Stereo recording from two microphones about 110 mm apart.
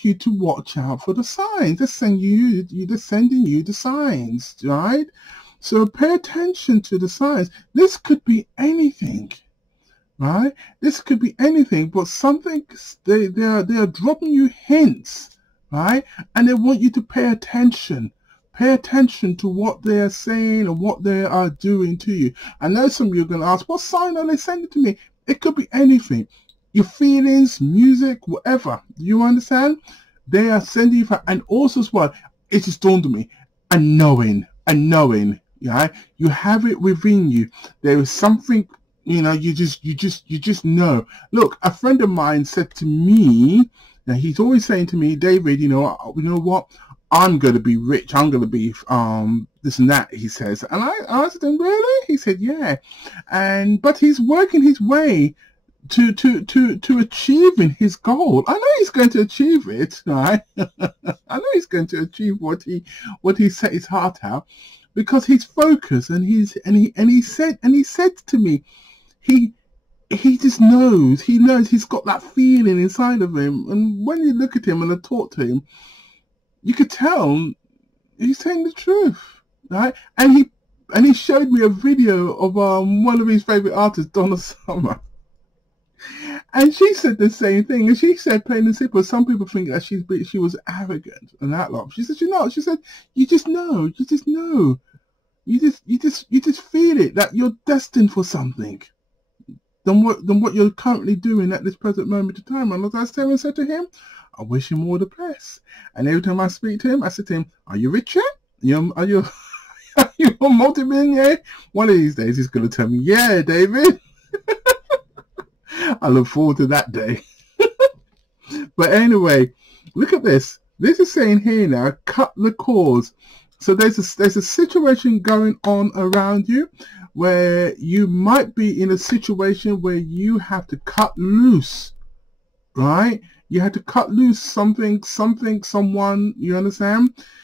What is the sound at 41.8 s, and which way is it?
Speech, 50° left (ahead or behind).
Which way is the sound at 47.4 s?
40° left (ahead or behind).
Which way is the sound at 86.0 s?
30° left (ahead or behind).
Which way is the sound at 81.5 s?
40° left (ahead or behind).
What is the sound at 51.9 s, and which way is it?
Speech, 30° left (ahead or behind).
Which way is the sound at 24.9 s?
45° left (ahead or behind).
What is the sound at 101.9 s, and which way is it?
Speech, 50° left (ahead or behind).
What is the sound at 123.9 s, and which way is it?
Speech, 30° left (ahead or behind).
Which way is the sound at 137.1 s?
35° left (ahead or behind).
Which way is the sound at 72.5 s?
45° left (ahead or behind).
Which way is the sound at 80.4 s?
40° left (ahead or behind).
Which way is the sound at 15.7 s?
50° left (ahead or behind).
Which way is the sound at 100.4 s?
40° left (ahead or behind).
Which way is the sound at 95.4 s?
35° left (ahead or behind).